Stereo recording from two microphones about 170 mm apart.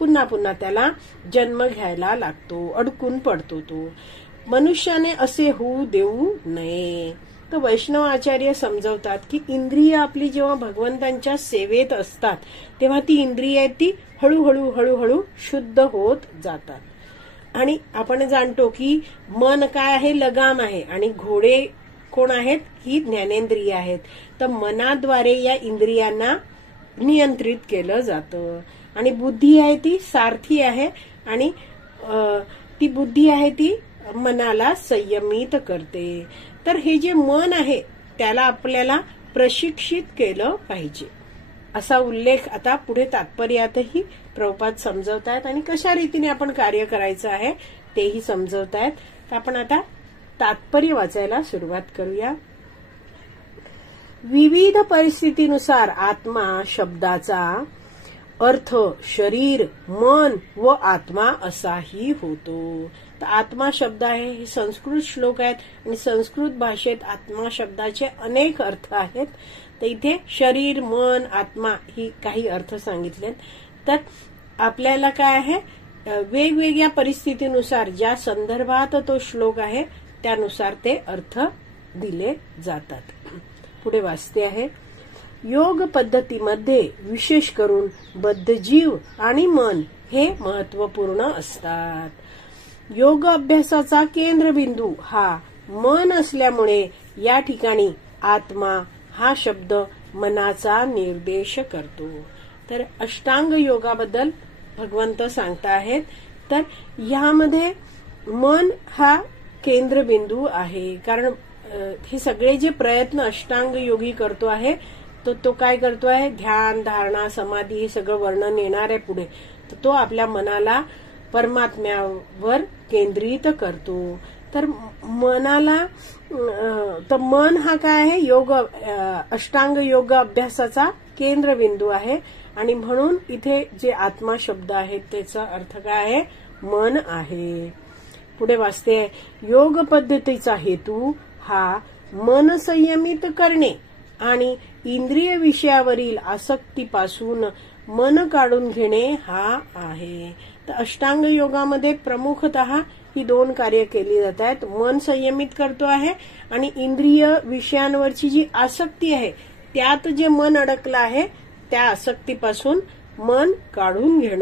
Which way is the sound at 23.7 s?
35° left (ahead or behind).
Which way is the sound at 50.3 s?
25° left (ahead or behind).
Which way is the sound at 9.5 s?
20° left (ahead or behind).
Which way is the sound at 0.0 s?
30° left (ahead or behind).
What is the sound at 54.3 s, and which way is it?
A woman's voice, 20° left (ahead or behind).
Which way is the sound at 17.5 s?
40° left (ahead or behind).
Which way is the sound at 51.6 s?
35° left (ahead or behind).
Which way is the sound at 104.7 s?
40° left (ahead or behind).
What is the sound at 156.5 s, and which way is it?
A woman's voice, 30° left (ahead or behind).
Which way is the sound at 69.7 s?
35° left (ahead or behind).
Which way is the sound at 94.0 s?
25° left (ahead or behind).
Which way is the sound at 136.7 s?
20° left (ahead or behind).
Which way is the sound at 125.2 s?
25° left (ahead or behind).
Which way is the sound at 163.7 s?
40° left (ahead or behind).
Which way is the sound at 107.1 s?
20° left (ahead or behind).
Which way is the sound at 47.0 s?
40° left (ahead or behind).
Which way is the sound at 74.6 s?
35° left (ahead or behind).